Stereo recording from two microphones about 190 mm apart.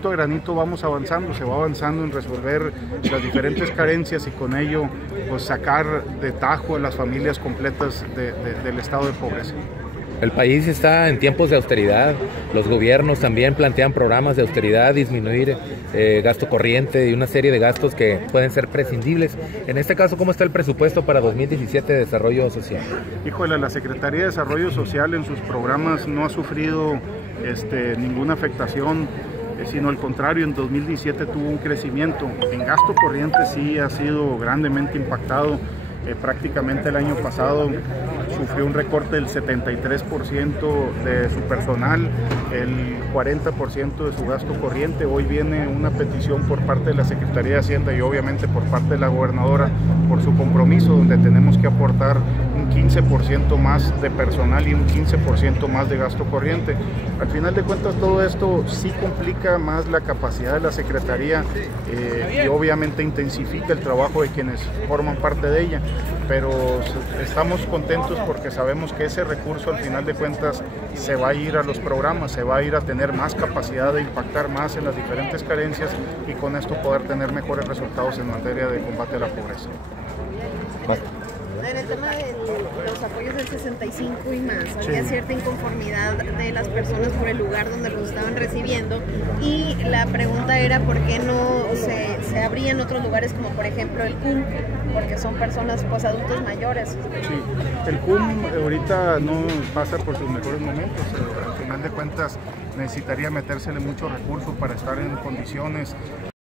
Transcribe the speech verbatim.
A granito vamos avanzando, se va avanzando en resolver las diferentes carencias y con ello pues, sacar de tajo a las familias completas de, de, del estado de pobreza. El país está en tiempos de austeridad, los gobiernos también plantean programas de austeridad, disminuir eh, gasto corriente y una serie de gastos que pueden ser prescindibles. En este caso, ¿cómo está el presupuesto para dos mil diecisiete de Desarrollo Social? Híjole, la Secretaría de Desarrollo Social en sus programas no ha sufrido este, ninguna afectación, sino al contrario, en dos mil diecisiete tuvo un crecimiento. En gasto corriente sí ha sido grandemente impactado. Eh, prácticamente el año pasado sufrió un recorte del setenta y tres por ciento de su personal, el cuarenta por ciento de su gasto corriente. Hoy viene una petición por parte de la Secretaría de Hacienda y obviamente por parte de la gobernadora por su compromiso, donde tenemos que aportar un quince por ciento más de personal y un quince por ciento más de gasto corriente. Al final de cuentas todo esto sí complica más la capacidad de la Secretaría eh, y obviamente intensifica el trabajo de quienes forman parte de ella, pero estamos contentos porque sabemos que ese recurso al final de cuentas se va a ir a los programas, se va a ir a tener más capacidad de impactar más en las diferentes carencias y con esto poder tener mejores resultados en materia de combate a la pobreza. En el tema de los apoyos del sesenta y cinco y más, había sí. cierta inconformidad de las personas por el lugar donde los estaban recibiendo y la pregunta era por qué no se, se abría en otros lugares como por ejemplo el C U M, porque son personas pues adultos mayores. Sí, el C U M ahorita no pasa por sus mejores momentos, al final de cuentas necesitaría metérsele mucho recurso para estar en condiciones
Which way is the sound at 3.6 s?
5° left (ahead or behind).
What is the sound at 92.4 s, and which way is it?
Speech, 45° left (ahead or behind).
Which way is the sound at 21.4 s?
50° left (ahead or behind).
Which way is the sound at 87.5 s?
50° left (ahead or behind).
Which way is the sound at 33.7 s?
10° left (ahead or behind).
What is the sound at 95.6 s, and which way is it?
Speech, 50° left (ahead or behind).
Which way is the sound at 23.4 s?
10° left (ahead or behind).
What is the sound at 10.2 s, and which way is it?
Speech, 55° left (ahead or behind).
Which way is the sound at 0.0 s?
5° left (ahead or behind).